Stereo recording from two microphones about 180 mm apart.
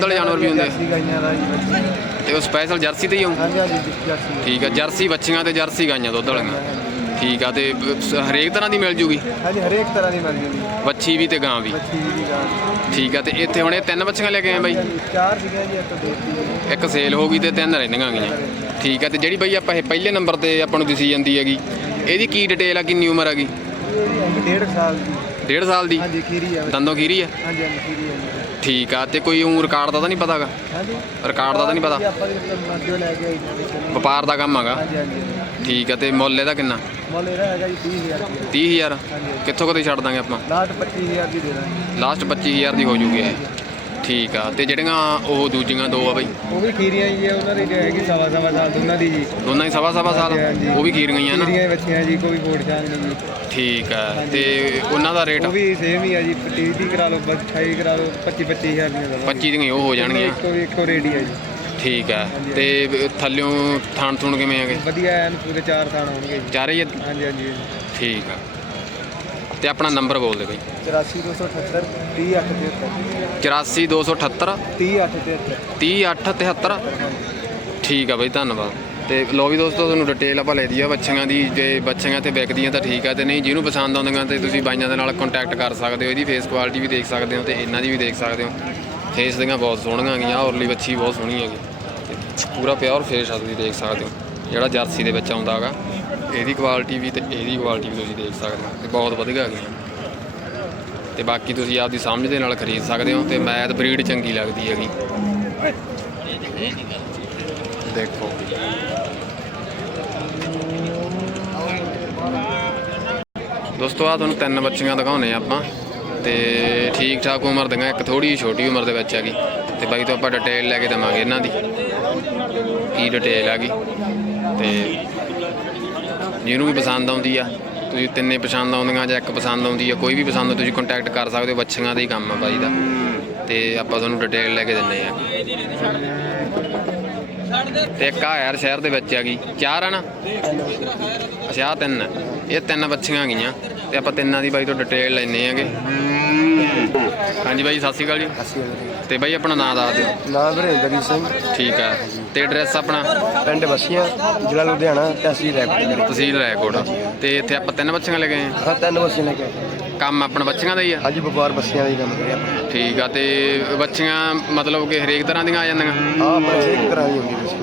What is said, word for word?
ਵਾਲੇ ਜਾਨਵਰ ਵੀ ਹੁੰਦੇ ਤੇ ਉਹ ਸਪੈਸ਼ਲ ਜਰਸੀ ਤੇ ਹੀ ਹੋ? ਠੀਕ ਆ, ਜਰਸੀ ਬੱਚੀਆਂ ਤੇ ਜਰਸੀ ਗਾਈਆਂ ਦੁੱਧ ਵਾਲੀਆਂ। ਠੀਕ ਆ, ਤੇ ਹਰੇਕ ਤਰ੍ਹਾਂ ਦੀ ਮਿਲ ਜੂਗੀ? ਹਾਂਜੀ, ਹਰੇਕ ਤਰ੍ਹਾਂ ਦੀ ਮਿਲ ਜੂਗੀ, ਬੱਚੀ ਵੀ ਤੇ ਗਾਂ ਵੀ। ਠੀਕ ਆ, ਤੇ ਇੱਥੇ ਹੁਣ ਇਹ ਤਿੰਨ ਬੱਚੀਆਂ ਲੈ ਕੇ ਆਏ ਬਾਈ? ਚਾਰ ਸੀਗੀਆਂ ਜੀ, ਇੱਕ ਦੇਤੀ, ਇੱਕ ਸੇਲ ਹੋ ਗਈ ਤੇ ਤਿੰਨ ਰਹਿੰਦੀਆਂ ਗਈਆਂ। ਠੀਕ ਆ, ਤੇ ਜਿਹੜੀ ਬਾਈ ਆਪਾਂ ਇਹ ਪਹਿਲੇ ਨੰਬਰ ਤੇ ਆਪਾਂ ਨੂੰ ਦਿਸੀ ਜਾਂਦੀ ਹੈਗੀ, ਇਹਦੀ ਕੀ ਡਿਟੇਲ ਆ, ਕਿੰਨੀ ਉਮਰ ਹੈਗੀ? ਡੇਢ ਸਾਲ ਦੀ। ਡੇਢ ਸਾਲ ਦੀ? ਹਾਂਜੀ, ਖੀਰੀ ਆ, ਦੰਦੋਂ ਖੀਰੀ ਆ? ਹਾਂਜੀ ਹਾਂਜੀ, ਖੀਰੀ ਆ। ਠੀਕ ਆ, ਤੇ ਕੋਈ ਉਹ ਰਿਕਾਰਡ ਦਾ ਤਾਂ ਨਹੀਂ ਪਤਾ ਗਾ? ਹਾਂਜੀ, ਰਿਕਾਰਡ ਦਾ ਤਾਂ ਨਹੀਂ ਪਤਾ? ਵਪਾਰ ਦਾ ਕੰਮ ਹੈਗਾ? ਠੀਕ ਆ, ਤੇ ਮੁੱਲ ਇਹਦਾ ਕਿੰਨਾ? ਮੁੱਲ ਇਹਦਾ ਹੈਗਾ ਜੀ ਤੀਹ ਹਜ਼ਾਰ। ਤੀਹ ਹਜ਼ਾਰ? ਕਿੱਥੋਂ ਕਿਤੇ ਛੱਡ ਦਾਂਗੇ ਆਪਾਂ? ਲਾਸਟ ਪੱਚੀ ਹਜ਼ਾਰ ਦੀ ਦੇ ਦਾਂਗੇ। ਲਾਸਟ ਪੱਚੀ ਹਜ਼ਾਰ ਦੀ ਹੋ ਜੂਗੀ ਇਹ। ਠੀਕ ਆ, ਤੇ ਜਿਹੜੀਆਂ ਉਹ ਦੂਜੀਆਂ ਦੋ ਆ ਬਈ? ਉਹ ਵੀ ਖੀਰੀਆਂ ਹੀ ਆ, ਉਹਨਾਂ ਦੀ ਹੈਗੀ ਸਵਾ ਸਵਾ ਸਾਲ ਦੋਨਾਂ ਦੀ ਜੀ। ਦੋਨਾਂ ਦੀ ਸਵਾ ਸਵਾ ਸਾਲ? ਉਹ ਵੀ ਖੀਰੀਆਂ ਹੀ ਆ ਨਾ? ਖੀਰੀਆਂ ਬੱਚੀਆਂ ਜੀ, ਕੋਈ ਫੋੜ ਛਾਂਗ ਨਹੀਂ ਜੀ। ਠੀਕ ਆ, ਤੇ ਉਹਨਾਂ ਦਾ ਰੇਟ? ਉਹ ਵੀ ਸੇਮ ਹੀ ਆ ਜੀ, ਤੀਹ ਤੀਹ ਕਰਾ ਲਓ, ਅਠਾਈ ਕਰਾ ਲਓ, ਪੱਚੀ ਪੱਚੀ ਹਜ਼ਾਰ ਦੀਆਂ। ਪੱਚੀ ਦੀਆਂ ਉਹ ਹੋ ਜਾਣਗੀਆਂ? ਇੱਕੋ ਇੱਕੋ ਰੇਟ ਹੀ ਆ ਜੀ। ਠੀਕ ਆ, ਤੇ ਥੱਲਿਓਂ ਥਾਣ ਥੂਣ ਕਿਵੇਂ ਹੈਗੇ? ਵਧੀਆ ਐਨ ਪੂਰੇ ਚਾਰ ਥਾਣ ਹੋਣਗੇ ਜੀ। ਚਾਰੇ ਹੀ? ਹਾਂਜੀ ਹਾਂਜੀ। ਠੀਕ ਆ, ਤੇ ਆਪਣਾ ਨੰਬਰ ਬੋਲ ਦੇ ਬਈ। ਚੁਰਾਸੀ ਦੋ ਸੌ ਅਠੱਤਰ ਤੀਹ ਅੱਠ ਤਿਹੱਤਰ। ਚੁਰਾਸੀ ਦੋ ਸੌ ਅਠੱਤਰ ਤੀਹ ਅੱਠ ਤਿਹੱਤਰ। ਤੀਹ ਅੱਠ ਤਿਹੱਤਰ। ਠੀਕ ਆ ਬਈ, ਧੰਨਵਾਦ। ਤੇ ਲੋ ਵੀ ਦੋਸਤੋ, ਤੁਹਾਨੂੰ ਡਿਟੇਲ ਆਪਾਂ ਲੈ ਦੀ ਆ ਬੱਚੀਆਂ ਦੀ। ਜੇ ਬੱਚੀਆਂ ਤੇ ਵਿਕਦੀਆਂ ਤਾਂ ਠੀਕ ਆ, ਤੇ ਨਹੀਂ ਜਿਹਨੂੰ ਪਸੰਦ ਆਉਂਦੀਆਂ ਤੇ ਤੁਸੀਂ ਬਾਈਆਂ ਦੇ ਨਾਲ ਕੰਟੈਕਟ ਕਰ ਸਕਦੇ ਹੋ। ਇਹਦੀ ਫੇਸ ਕੁਆਲਿਟੀ ਵੀ ਦੇਖ ਸਕਦੇ ਹੋ, ਤੇ ਇਹਨਾਂ ਦੀ ਵੀ ਦੇਖ ਸਕਦੇ ਹੋ। ਫੇਸ ਦੀਆਂ ਬਹੁਤ ਸੋਹਣੀਆਂ ਹੈਗੀਆਂ, ਔਰਲੀ ਬੱਚੀ ਬਹੁਤ ਸੋਹਣੀ ਹੈਗੀ, ਪੂਰਾ ਪਿਓਰ ਫੇਸ ਆ, ਤੁਸੀਂ ਦੇਖ ਸਕਦੇ ਹੋ। ਜਿਹੜਾ ਜਰਸੀ ਦੇ ਵਿੱਚ ਆਉਂਦਾ ਹੈਗਾ, ਇਹਦੀ ਕੁਆਲਿਟੀ ਵੀ ਤੇ ਇਹਦੀ ਕੁਆਲਿਟੀ ਵੀ ਤੁਸੀਂ ਦੇਖ ਸਕਦੇ ਹੋ, ਤੇ ਬਹੁਤ ਵਧੀਆ ਹੈਗੀਆਂ। ਤੇ ਬਾਕੀ ਤੁਸੀਂ ਆਪਦੀ ਸਮਝ ਦੇ ਨਾਲ ਖਰੀਦ ਸਕਦੇ ਹੋ, ਤੇ ਮੈਥ ਬਰੀਡ ਚੰਗੀ ਲੱਗਦੀ ਹੈਗੀ। ਦੇਖੋ ਦੋਸਤੋ, ਆ ਤੁਹਾਨੂੰ ਤਿੰਨ ਬੱਚੀਆਂ ਦਿਖਾਉਂਦੇ ਆਪਾਂ, ਤੇ ਠੀਕ ਠਾਕ ਉਮਰ ਦੀਆਂ, ਇੱਕ ਥੋੜ੍ਹੀ ਛੋਟੀ ਉਮਰ ਦੇ ਵਿੱਚ ਹੈਗੀ। ਤੇ ਬਾਈ ਤੋਂ ਆਪਾਂ ਡਿਟੇਲ ਲੈ ਕੇ ਦੇਵਾਂਗੇ ਇਹਨਾਂ ਦੀ, ਕੀ ਡਿਟੇਲ ਹੈਗੀ। ਤੇ ਜਿਹਨੂੰ ਵੀ ਪਸੰਦ ਆਉਂਦੀ ਆ, ਤੁਸੀਂ ਤਿੰਨੇ ਪਸੰਦ ਆਉਂਦੀਆਂ ਜਾਂ ਇੱਕ ਪਸੰਦ ਆਉਂਦੀ ਆ, ਕੋਈ ਵੀ ਪਸੰਦ ਤੁਸੀਂ ਕੰਟੈਕਟ ਕਰ ਸਕਦੇ ਹੋ। ਬੱਚੀਆਂ ਦਾ ਹੀ ਕੰਮ ਆ ਬਾਈ ਦਾ, ਤੇ ਆਪਾਂ ਤੁਹਾਨੂੰ ਡਿਟੇਲ ਲੈ ਕੇ ਦਿੰਦੇ ਆ। ਤੇ ਇੱਕ ਆ ਯਾਰ ਸ਼ਹਿਰ ਦੇ ਵਿੱਚ ਹੈਗੀ, ਚਾਰ ਆ ਨਾ? ਅੱਛਾ, ਤਿੰਨ। ਇਹ ਤਿੰਨ ਬੱਚੀਆਂ ਹੈਗੀਆਂ, ਤੇ ਆਪਾਂ ਤਿੰਨਾਂ ਦੀ ਬਾਈ ਤੋਂ ਡਿਟੇਲ ਲੈਂਦੇ ਹੈਗੇ। ਹਾਂਜੀ ਬਾਈ, ਸਤਿ ਸ਼੍ਰੀ ਅਕਾਲ ਜੀ। ਤੇ ਬਾਈ ਆਪਣਾ ਨਾਂ ਦੱਸ ਦਿਓ। ਨਾਮ ਵਰਿੰਦਰ ਸਿੰਘ। ਠੀਕ ਹੈ, ਤੇ ਐਡਰੈਸ ਆਪਣਾ? ਪਿੰਡ ਬੱਸੀਆਂ, ਜ਼ਿਲ੍ਹਾ ਲੁਧਿਆਣਾ, ਤਹਿਸੀਲ ਰੈਕੋਟ। ਤਹਿਸੀਲ ਰੈਕੋਟ। ਤੇ ਇੱਥੇ ਆਪਾਂ ਤਿੰਨ ਬੱਚੀਆਂ ਲੈ ਕੇ ਆਏ ਹਾਂ? ਤਿੰਨ ਬੱਚੀਆਂ ਲੈ ਕੇ ਆਏ। ਕੰਮ ਆਪਣਾ ਬੱਚੀਆਂ ਦਾ ਹੀ ਆ? ਹਾਂਜੀ, ਵਪਾਰ ਬੱਚੀਆਂ ਦਾ ਹੀ ਕੰਮ ਕਰਿਆ। ਠੀਕ ਆ, ਤੇ ਬੱਚੀਆਂ ਮਤਲਬ ਕਿ ਹਰੇਕ ਤਰ੍ਹਾਂ ਦੀਆਂ ਆ ਜਾਂਦੀਆਂ? ਹਾਂ, ਹਰੇਕ ਤਰ੍ਹਾਂ ਦੀ ਹੁੰਦੀ।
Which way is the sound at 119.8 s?
5° left (ahead or behind).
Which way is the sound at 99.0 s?
Centre (ahead or behind).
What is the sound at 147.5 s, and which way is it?
Speech, centre (ahead or behind).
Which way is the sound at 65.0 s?
70° left (ahead or behind).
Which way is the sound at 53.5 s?
Centre (ahead or behind).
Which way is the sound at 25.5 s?
Centre (ahead or behind).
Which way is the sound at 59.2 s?
5° left (ahead or behind).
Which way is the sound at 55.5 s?
60° left (ahead or behind).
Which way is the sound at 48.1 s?
70° left (ahead or behind).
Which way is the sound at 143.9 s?
10° left (ahead or behind).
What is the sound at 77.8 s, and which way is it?
Speech, 5° left (ahead or behind).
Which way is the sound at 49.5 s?
10° left (ahead or behind).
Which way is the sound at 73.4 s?
Centre (ahead or behind).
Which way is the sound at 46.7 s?
75° left (ahead or behind).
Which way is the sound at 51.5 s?
70° left (ahead or behind).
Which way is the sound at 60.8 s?
70° left (ahead or behind).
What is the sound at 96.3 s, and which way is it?
Speech, centre (ahead or behind).